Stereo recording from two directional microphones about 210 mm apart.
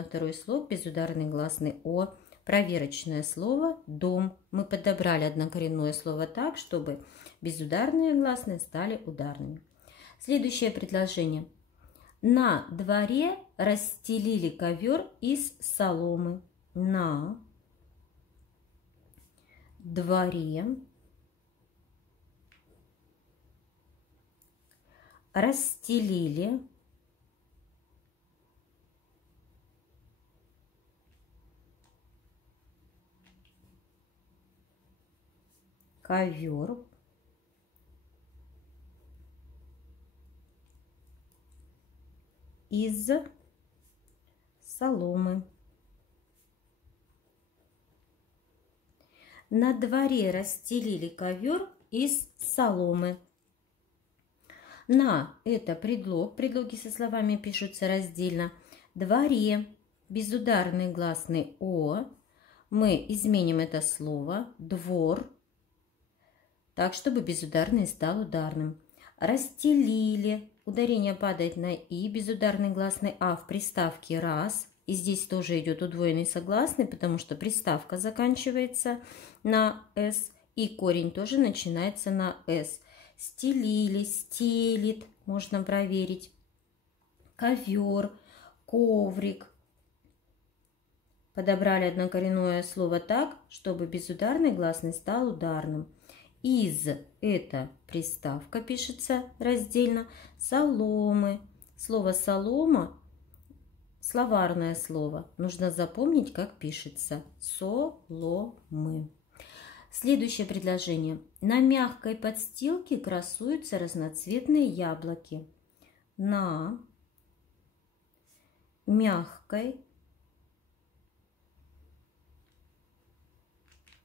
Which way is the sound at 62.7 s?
50° left (ahead or behind).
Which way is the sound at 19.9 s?
50° left (ahead or behind).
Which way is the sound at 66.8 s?
50° left (ahead or behind).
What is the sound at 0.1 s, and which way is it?
Speech, 50° left (ahead or behind).